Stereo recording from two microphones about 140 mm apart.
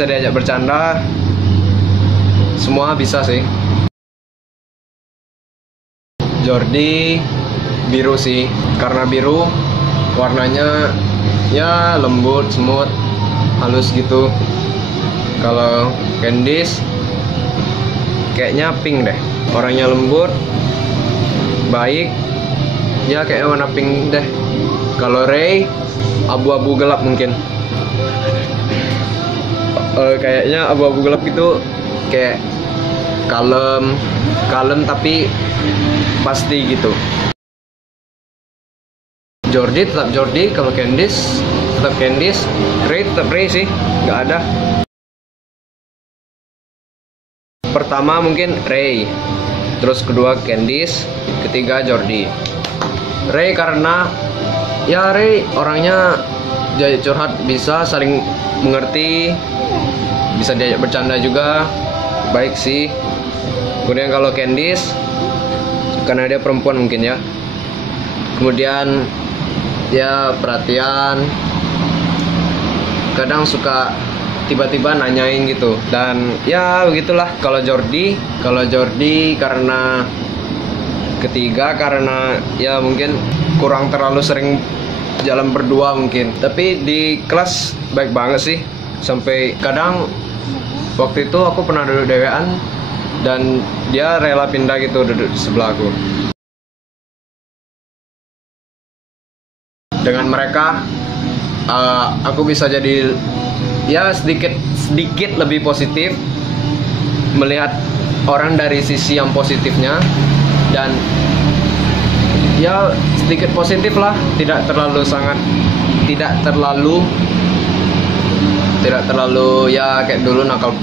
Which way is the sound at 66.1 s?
5° right (ahead or behind).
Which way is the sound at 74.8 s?
5° left (ahead or behind).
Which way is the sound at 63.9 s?
5° right (ahead or behind).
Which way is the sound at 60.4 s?
Centre (ahead or behind).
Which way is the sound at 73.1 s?
5° right (ahead or behind).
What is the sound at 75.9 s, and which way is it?
Speech, 5° right (ahead or behind).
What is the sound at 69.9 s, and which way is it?
Speech, 10° right (ahead or behind).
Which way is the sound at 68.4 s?
5° right (ahead or behind).